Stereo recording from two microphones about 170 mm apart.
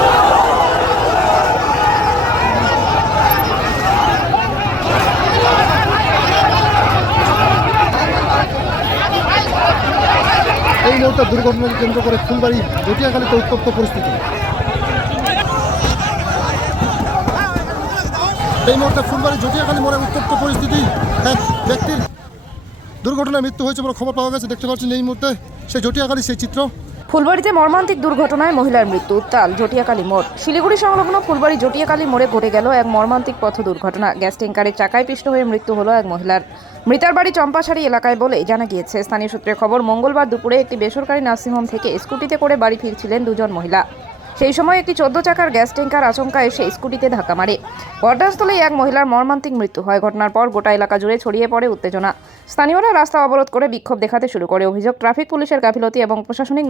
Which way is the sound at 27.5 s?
15° right (ahead or behind).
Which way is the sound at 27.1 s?
30° right (ahead or behind).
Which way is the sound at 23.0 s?
15° left (ahead or behind).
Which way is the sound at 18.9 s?
15° left (ahead or behind).